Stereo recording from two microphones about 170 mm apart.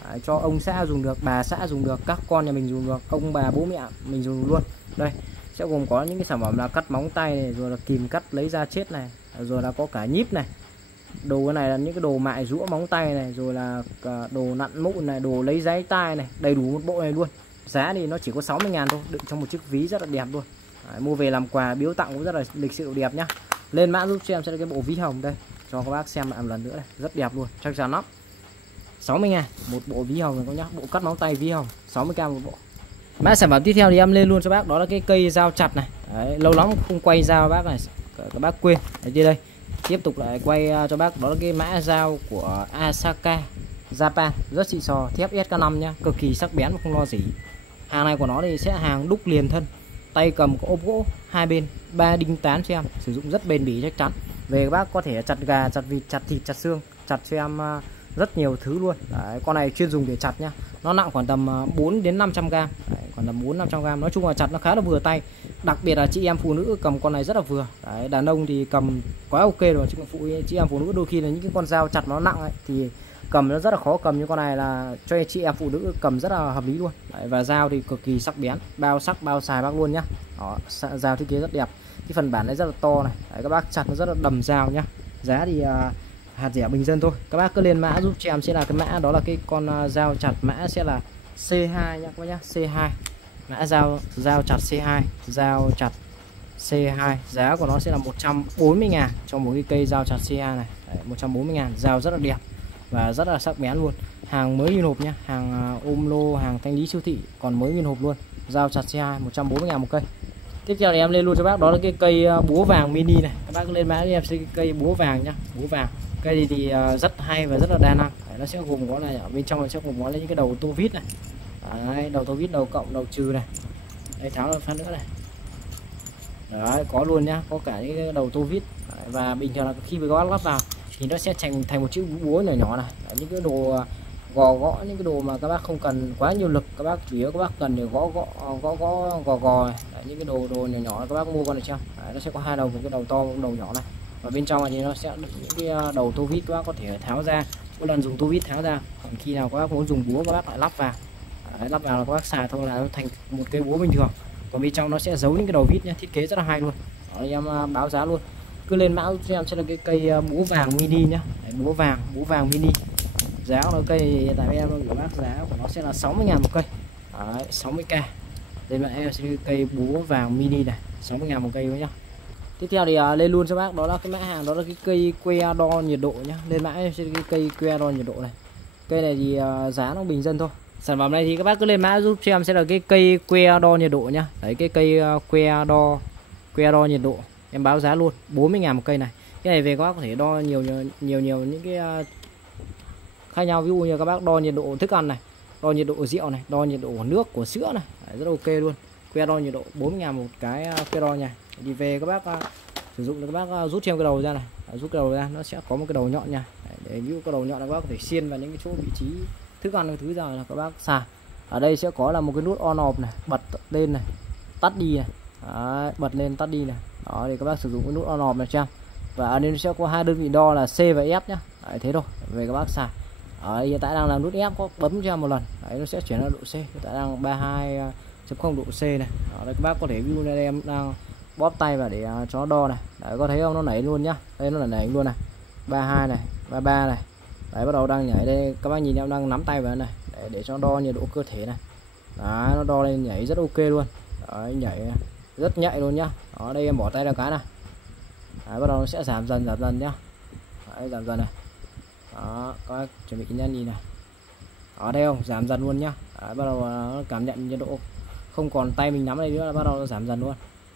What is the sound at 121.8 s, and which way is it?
Speech, 45° right (ahead or behind).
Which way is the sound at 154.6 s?
55° right (ahead or behind).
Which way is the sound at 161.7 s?
50° right (ahead or behind).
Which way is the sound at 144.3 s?
30° right (ahead or behind).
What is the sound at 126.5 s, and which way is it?
Speech, 50° right (ahead or behind).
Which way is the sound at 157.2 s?
35° right (ahead or behind).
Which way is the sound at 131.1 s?
45° right (ahead or behind).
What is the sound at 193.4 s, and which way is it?
A man's voice, 35° right (ahead or behind).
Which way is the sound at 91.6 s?
5° right (ahead or behind).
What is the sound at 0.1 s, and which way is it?
Speech, 20° right (ahead or behind).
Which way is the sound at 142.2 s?
30° right (ahead or behind).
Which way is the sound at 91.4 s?
25° right (ahead or behind).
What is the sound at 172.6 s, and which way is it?
Speech, 25° right (ahead or behind).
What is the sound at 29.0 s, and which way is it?
Speech, 40° right (ahead or behind).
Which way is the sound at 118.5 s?
50° right (ahead or behind).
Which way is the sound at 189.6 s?
60° right (ahead or behind).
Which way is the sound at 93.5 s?
50° right (ahead or behind).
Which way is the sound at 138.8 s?
30° right (ahead or behind).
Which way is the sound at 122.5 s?
35° right (ahead or behind).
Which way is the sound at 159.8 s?
50° right (ahead or behind).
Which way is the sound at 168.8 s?
60° right (ahead or behind).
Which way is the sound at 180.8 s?
40° right (ahead or behind).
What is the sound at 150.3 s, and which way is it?
Speech, 50° right (ahead or behind).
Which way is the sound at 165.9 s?
45° right (ahead or behind).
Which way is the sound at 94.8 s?
55° right (ahead or behind).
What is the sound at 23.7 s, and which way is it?
Speech, 20° right (ahead or behind).